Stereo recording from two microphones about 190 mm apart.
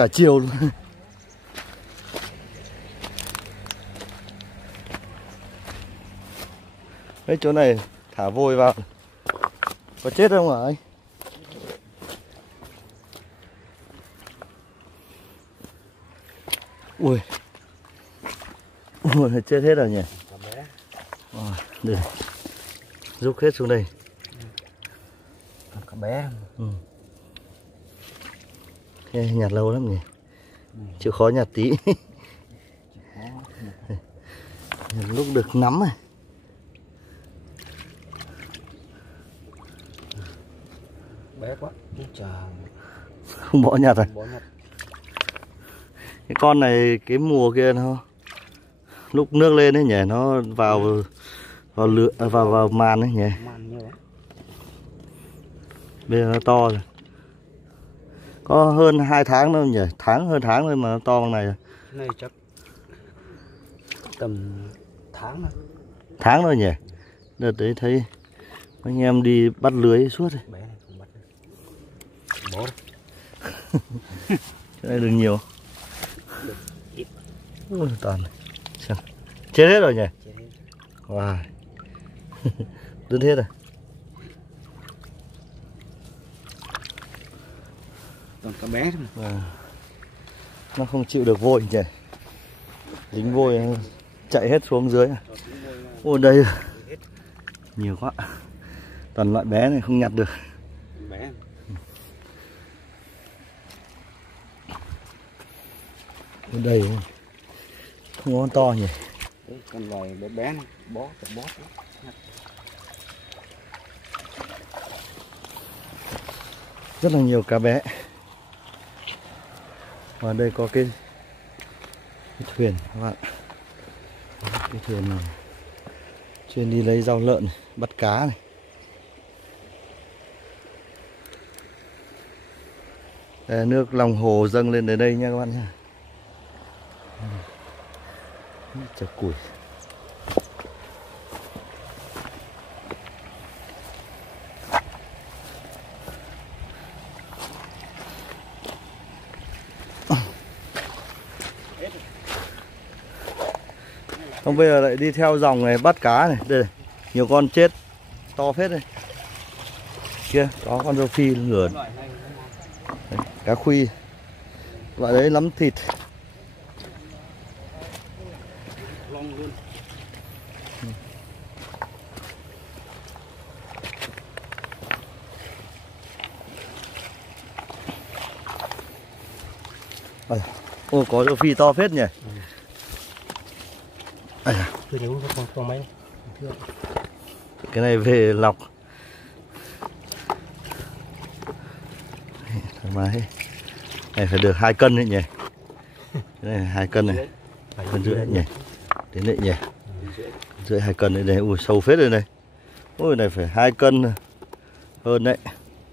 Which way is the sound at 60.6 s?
5° right (ahead or behind).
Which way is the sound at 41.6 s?
25° left (ahead or behind).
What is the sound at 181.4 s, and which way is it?
Speech, 10° right (ahead or behind).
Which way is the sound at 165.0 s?
20° left (ahead or behind).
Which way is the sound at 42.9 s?
10° right (ahead or behind).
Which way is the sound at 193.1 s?
45° right (ahead or behind).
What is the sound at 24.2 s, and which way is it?
Pour, 45° left (ahead or behind).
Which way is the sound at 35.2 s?
25° left (ahead or behind).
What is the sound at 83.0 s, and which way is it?
Speech, 5° left (ahead or behind).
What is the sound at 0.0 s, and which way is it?
Speech, 25° left (ahead or behind).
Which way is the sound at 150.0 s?
20° left (ahead or behind).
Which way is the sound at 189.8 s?
5° right (ahead or behind).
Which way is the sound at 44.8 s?
Centre (ahead or behind).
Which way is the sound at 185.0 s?
25° left (ahead or behind).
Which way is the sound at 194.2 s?
5° left (ahead or behind).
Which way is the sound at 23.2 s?
10° left (ahead or behind).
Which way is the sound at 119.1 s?
30° left (ahead or behind).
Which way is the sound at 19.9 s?
25° left (ahead or behind).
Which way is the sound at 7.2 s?
Centre (ahead or behind).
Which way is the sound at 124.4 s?
10° right (ahead or behind).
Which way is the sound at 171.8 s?
20° left (ahead or behind).